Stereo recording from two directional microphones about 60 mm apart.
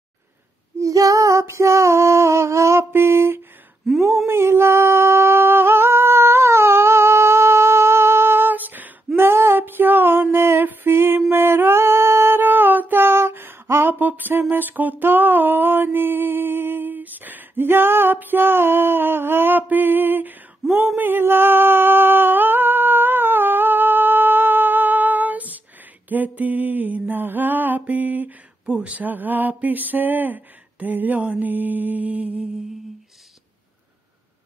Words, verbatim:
Ya piarapi μου μιλάς με ποιον εφήμερο έρωτα απόψε με σκοτώνεις. Για ποια αγάπη μου μιλάς και την αγάπη που σ' αγάπησε τελειώνεις.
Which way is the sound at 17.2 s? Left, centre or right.
Right.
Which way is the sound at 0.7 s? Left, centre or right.
Right.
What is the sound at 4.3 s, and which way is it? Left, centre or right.
Humming, right.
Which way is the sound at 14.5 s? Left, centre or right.
Right.